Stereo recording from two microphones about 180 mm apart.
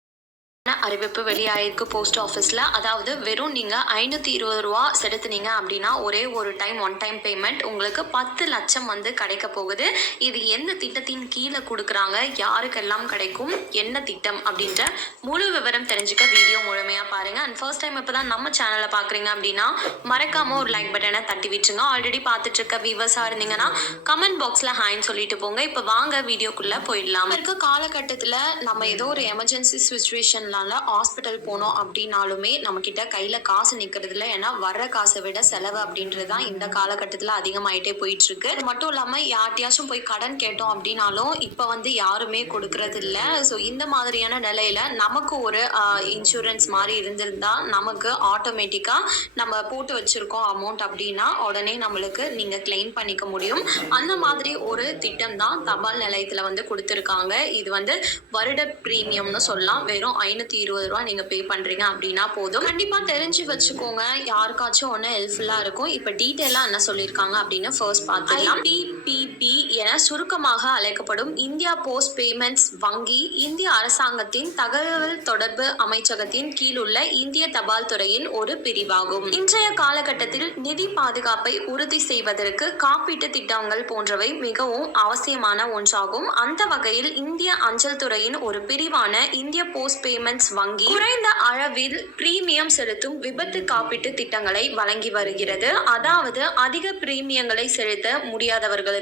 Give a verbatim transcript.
அறிவிப்பு வெளியாயிருக்கு போஸ்ட் ஆஃபீஸில். அதாவது வெறும் நீங்கள் ஐநூற்றி இருபது ரூபா செலுத்துனீங்க அப்படின்னா ஒரே ஒரு டைம் ஒன் டைம் பேமெண்ட் உங்களுக்கு பத்து லட்சம் வந்து கிடைக்க போகுது. இது எந்த திட்டத்தின் கீழே கொடுக்குறாங்க, யாருக்கெல்லாம் கிடைக்கும், என்ன திட்டம் அப்படின்ற முழு விவரம் தெரிஞ்சுக்க வீடியோ முழுமையாக பாருங்கள். அண்ட் ஃபர்ஸ்ட் டைம் இப்போ தான் நம்ம சேனலை பார்க்குறீங்க அப்படின்னா மறக்காமல் ஒரு லைக் பட்டனை தட்டி விட்டுருங்க. ஆல்ரெடி பார்த்துட்டு இருக்க வியூவர்ஸாக இருந்தீங்கன்னா கமெண்ட் பாக்ஸில் ஹாய்ன்னு சொல்லிட்டு போங்க. இப்போ வாங்க வீடியோக்குள்ளே போயிடலாம். இருக்க காலகட்டத்தில் நம்ம ஏதோ ஒரு எமர்ஜென்சி சுச்சுவேஷன் ஹாஸ்பிட்டல் போனோம் அப்படின்னாலுமே நம்ம கிட்ட கையில காசு நிக்கிறது இல்லை. ஏன்னா வர்ற காசை விட செலவு அப்படின்றது தான் இந்த காலகட்டத்தில் அதிகமாயிட்டே போயிட்டு இருக்கு. அது மட்டும் இல்லாம யார்ட்டையாச்சும் போய் கடன் கேட்டோம் அப்படின்னாலும் இப்ப வந்து யாருமே கொடுக்கறது இல்லை. ஸோ இந்த மாதிரியான நிலையில நமக்கு ஒரு இன்சூரன்ஸ் மாதிரி இருந்திருந்தா நமக்கு ஆட்டோமேட்டிக்கா நம்ம போட்டு வச்சிருக்கோம் அமௌண்ட் அப்படின்னா உடனே நம்மளுக்கு நீங்க கிளைம் பண்ணிக்க முடியும். அந்த மாதிரி ஒரு திட்டம் தான் தபால் நிலையத்துல வந்து கொடுத்துருக்காங்க. இது வந்து வருட பிரீமியம்னு சொல்லலாம். வெறும் ஐநூத்தி இருபது ரூபா நீங்க பே பண்றீங்க அப்படின்னா போதும். கண்டிப்பா தெரிஞ்சு வச்சுக்கோங்க, யாருக்காச்சும் ஒன்னு ஹெல்ப்ஃபுல்லா இருக்கும். இப்ப டீடைலா என்ன சொல்லியிருக்காங்க அப்படின்னு ஃபர்ஸ்ட் பார்த்துக்கலாம். ஐ பி பி பி என சுருக்கமாக அழைக்கப்படும் இந்தியா போஸ்ட் பேமெண்ட்ஸ் வங்கி இந்திய அரசாங்கத்தின் தகவல் தொடர்பு அமைச்சகத்தின் கீழுள்ள இந்திய தபால் துறையின் ஒரு பிரிவாகும். இன்றைய காலகட்டத்தில் நிதி பாதுகாப்பை உறுதி செய்வதற்கு காப்பீட்டு திட்டங்கள் போன்றவை மிகவும் அவசியமான ஒன்றாகும். அந்த வகையில் இந்திய அஞ்சல் துறையின் ஒரு பிரிவான இந்திய போஸ்ட் பேமெண்ட்ஸ் வங்கி குறைந்த அளவில் பிரீமியம் செலுத்தும் விபத்து காப்பீட்டு திட்டங்களை வழங்கி வருகிறது. அதாவது அதிக பிரீமியங்களை செலுத்த முடியாதவர்களுக்கு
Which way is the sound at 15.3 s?
5° left (ahead or behind).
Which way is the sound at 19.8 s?
5° left (ahead or behind).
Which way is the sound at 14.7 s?
20° left (ahead or behind).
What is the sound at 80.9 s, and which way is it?
A woman's voice, 20° left (ahead or behind).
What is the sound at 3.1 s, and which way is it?
A woman's voice, 5° left (ahead or behind).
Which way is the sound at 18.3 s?
5° left (ahead or behind).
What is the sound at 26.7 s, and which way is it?
A woman's voice, 15° left (ahead or behind).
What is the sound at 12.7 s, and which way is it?
Speech, 20° left (ahead or behind).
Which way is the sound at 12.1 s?
5° left (ahead or behind).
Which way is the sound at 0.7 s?
15° left (ahead or behind).